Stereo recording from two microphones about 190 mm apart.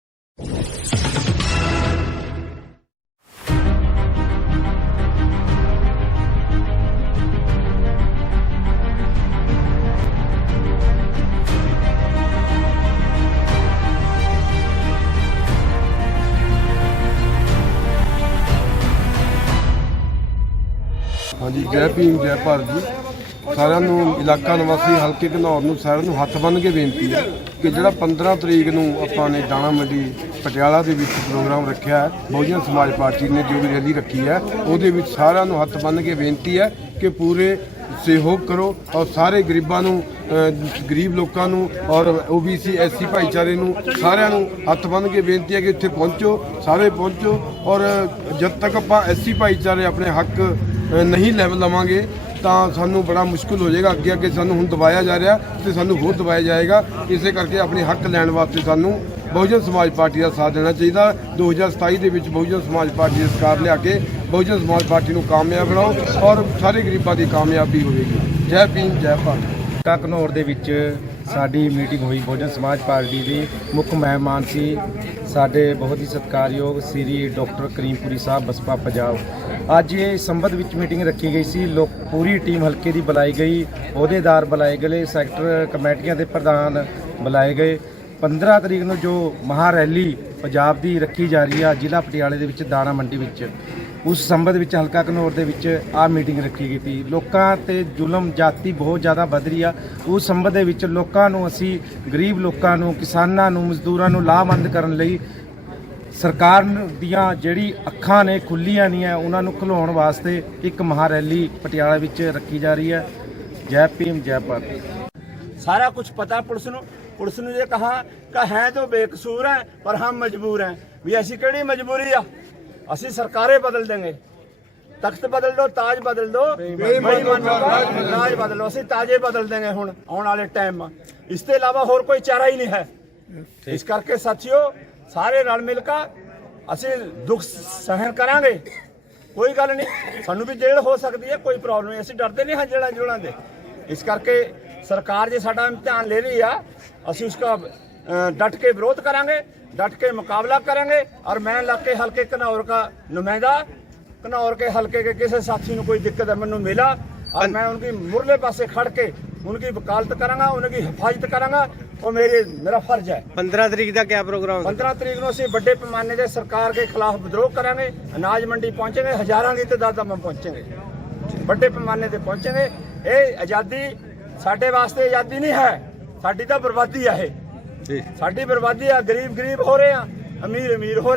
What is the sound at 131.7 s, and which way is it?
Speech, 10° right (ahead or behind).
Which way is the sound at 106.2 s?
5° right (ahead or behind).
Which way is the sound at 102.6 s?
5° right (ahead or behind).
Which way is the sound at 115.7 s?
5° right (ahead or behind).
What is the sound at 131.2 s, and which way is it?
A man's voice, 30° right (ahead or behind).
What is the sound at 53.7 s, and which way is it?
A man's voice, centre (ahead or behind).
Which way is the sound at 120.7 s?
30° right (ahead or behind).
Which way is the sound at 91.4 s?
Centre (ahead or behind).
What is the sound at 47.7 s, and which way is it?
A man's voice, 5° right (ahead or behind).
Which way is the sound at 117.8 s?
30° right (ahead or behind).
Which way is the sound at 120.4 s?
10° right (ahead or behind).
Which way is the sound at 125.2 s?
10° right (ahead or behind).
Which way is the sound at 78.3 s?
Centre (ahead or behind).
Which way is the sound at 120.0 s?
30° right (ahead or behind).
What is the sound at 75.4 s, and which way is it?
A man's voice, centre (ahead or behind).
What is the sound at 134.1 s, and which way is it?
A man's voice, 30° right (ahead or behind).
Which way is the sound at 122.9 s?
30° right (ahead or behind).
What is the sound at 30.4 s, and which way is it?
Speech, centre (ahead or behind).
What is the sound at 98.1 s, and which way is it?
Speech, 5° right (ahead or behind).